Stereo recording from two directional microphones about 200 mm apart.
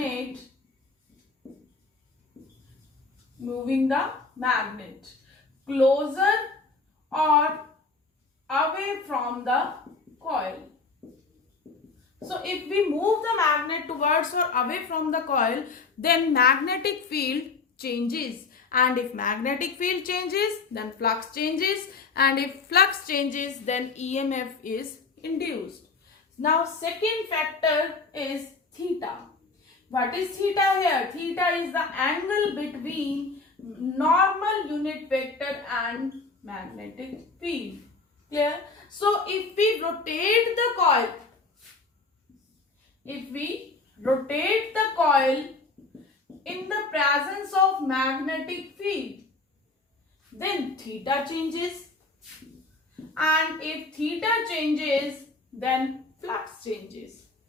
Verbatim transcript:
magnet, moving the magnet closer or away from the coil. So if we move the magnet towards or away from the coil, then magnetic field changes. And if magnetic field changes, then flux changes. And if flux changes, then E M F is induced. Now second factor is theta. What is theta here? Theta is the angle between normal unit vector and magnetic field. Clear? So if we rotate the coil, if we rotate the coil in the presence of magnetic field, then theta changes. And if theta changes, then flux changes.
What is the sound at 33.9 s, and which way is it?
Speech, 5° left (ahead or behind).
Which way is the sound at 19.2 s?
40° left (ahead or behind).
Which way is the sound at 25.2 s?
55° left (ahead or behind).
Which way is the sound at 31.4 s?
10° left (ahead or behind).